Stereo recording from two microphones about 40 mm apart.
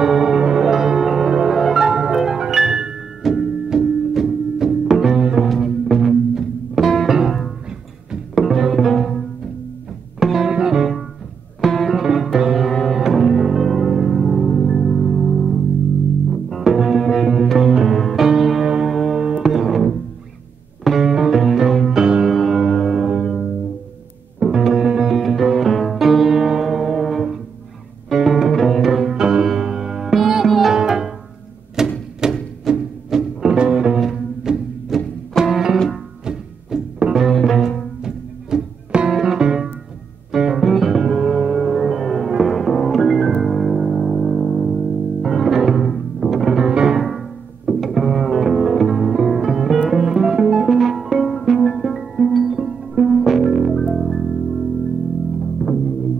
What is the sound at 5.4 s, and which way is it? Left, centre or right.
Music, centre.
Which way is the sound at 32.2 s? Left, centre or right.
Centre.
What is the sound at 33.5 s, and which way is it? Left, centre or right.
Music, right.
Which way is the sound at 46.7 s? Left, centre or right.
Centre.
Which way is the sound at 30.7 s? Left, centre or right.
Centre.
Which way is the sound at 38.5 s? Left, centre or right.
Right.